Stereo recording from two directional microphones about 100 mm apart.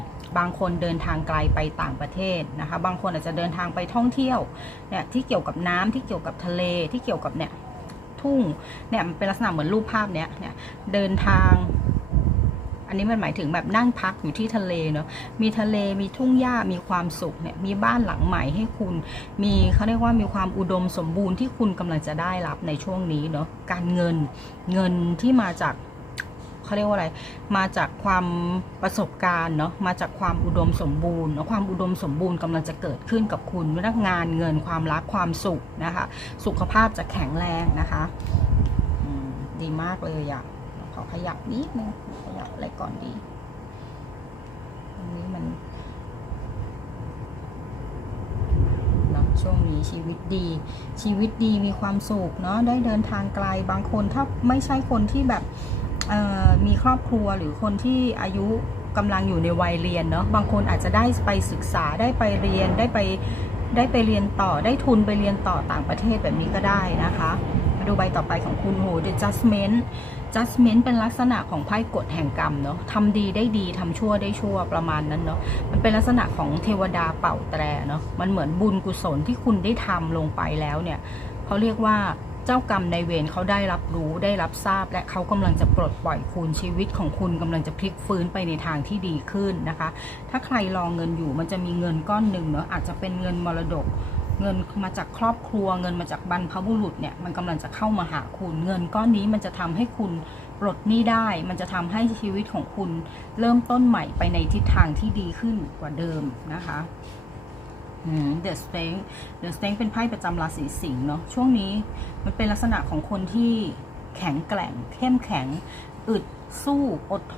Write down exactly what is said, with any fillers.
บางคนเดินทางไกลไปต่างประเทศนะคะบางคนอาจจะเดินทางไปท่องเที่ยวเนี่ยที่เกี่ยวกับน้ำที่เกี่ยวกับทะเลที่เกี่ยวกับเนี่ยทุ่งเนี่ยมันเป็นลักษณะเหมือนรูปภาพเนี้ยเนี่ยเดินทางอันนี้มันหมายถึงแบบนั่งพักอยู่ที่ทะเลเนาะมีทะเลมีทุ่งหญ้ามีความสุขเนี่ยมีบ้านหลังใหม่ให้คุณมีเขาเรียกว่ามีความอุดมสมบูรณ์ที่คุณกำลังจะได้รับในช่วงนี้เนาะการเงินเงินที่มาจากเขาเรียกว่าอะไรมาจากความประสบการณ์เนาะมาจากความอุดมสมบูรณ์เนาะความอุดมสมบูรณ์กำลังจะเกิดขึ้นกับคุณเรื่องงานเงินความรักความสุขนะคะสุขภาพจะแข็งแรงนะคะดีมากเลยอะขอขยับนิดนึงขยับอะไรก่อนดีตรงนี้มันเนาะช่วงนี้ชีวิตดีชีวิตดีมีความสุขเนาะได้เดินทางไกลบางคนถ้าไม่ใช่คนที่แบบมีครอบครัวหรือคนที่อายุกำลังอยู่ในวัยเรียนเนาะบางคนอาจจะได้ไปศึกษาได้ไปเรียนได้ไปได้ไปเรียนต่อได้ทุนไปเรียนต่อต่างประเทศแบบนี้ก็ได้นะคะมาดูใบต่อไปของคุณโห The Judgment Judgment เป็นลักษณะของไพ่กฎแห่งกรรมเนาะทำดีได้ดีทำชั่วได้ชั่วประมาณนั้นเนาะมันเป็นลักษณะของเทวดาเป่าแตรเนาะมันเหมือนบุญกุศลที่คุณได้ทำลงไปแล้วเนี่ยเขาเรียกว่าเจ้ากรรมนายเวรเขาได้รับรู้ได้รับทราบและเขากำลังจะปลดปล่อยคุณชีวิตของคุณกำลังจะพลิกฟื้นไปในทางที่ดีขึ้นนะคะถ้าใครรอเงินอยู่มันจะมีเงินก้อนหนึ่งเนาะอาจจะเป็นเงินมรดกเงินมาจากครอบครัวเงินมาจากบรรพบุรุษเนี่ยมันกำลังจะเข้ามาหาคุณเงินก้อนนี้มันจะทำให้คุณปลดหนี้ได้มันจะทำให้ชีวิตของคุณเริ่มต้นใหม่ไปในทิศทางที่ดีขึ้นกว่าเดิมนะคะเดอะสเต็งเดอะสเต็งเป็นไพ่ประจำราศีสิงห์เนาะช่วงนี้มันเป็นลักษณะของคนที่แข็งแกร่งเข้มแข็งอึดสู้อดท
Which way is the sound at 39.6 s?
40° left (ahead or behind).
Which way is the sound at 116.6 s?
20° left (ahead or behind).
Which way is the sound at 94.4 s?
15° left (ahead or behind).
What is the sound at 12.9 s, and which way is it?
A woman's voice, 10° left (ahead or behind).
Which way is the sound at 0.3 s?
10° left (ahead or behind).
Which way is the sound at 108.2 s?
20° left (ahead or behind).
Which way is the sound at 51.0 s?
35° left (ahead or behind).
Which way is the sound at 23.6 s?
10° left (ahead or behind).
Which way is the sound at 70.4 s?
10° left (ahead or behind).